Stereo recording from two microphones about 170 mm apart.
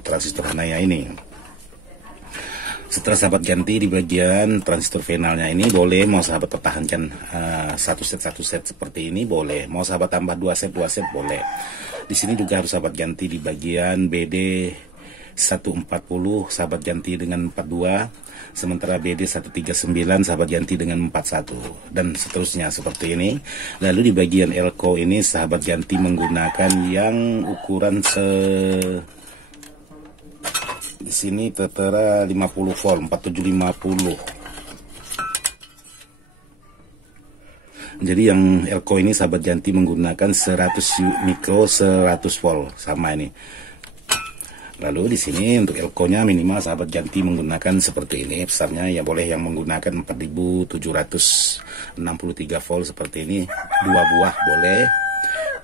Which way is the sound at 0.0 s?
60° right (ahead or behind).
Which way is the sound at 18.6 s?
55° right (ahead or behind).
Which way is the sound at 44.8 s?
60° right (ahead or behind).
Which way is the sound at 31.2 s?
55° right (ahead or behind).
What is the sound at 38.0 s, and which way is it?
Speech, 60° right (ahead or behind).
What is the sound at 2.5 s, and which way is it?
Speech, 60° right (ahead or behind).